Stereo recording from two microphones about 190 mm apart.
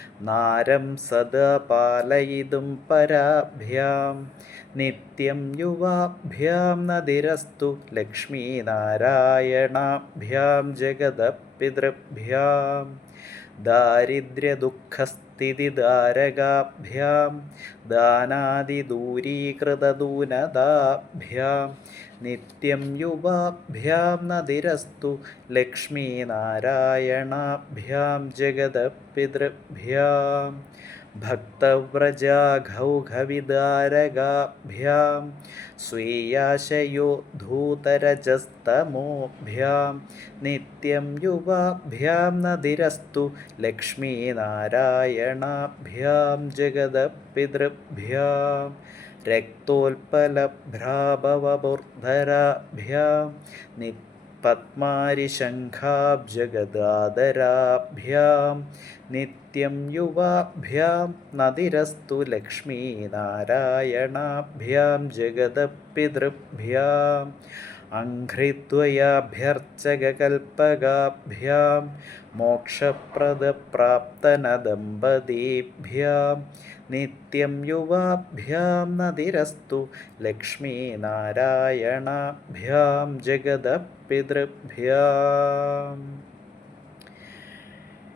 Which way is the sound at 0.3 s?
15° right (ahead or behind).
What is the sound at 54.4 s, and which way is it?
Speech, 15° right (ahead or behind).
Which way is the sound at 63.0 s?
15° right (ahead or behind).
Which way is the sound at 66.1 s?
15° right (ahead or behind).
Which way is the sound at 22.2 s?
15° right (ahead or behind).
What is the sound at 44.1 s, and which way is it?
Speech, 15° right (ahead or behind).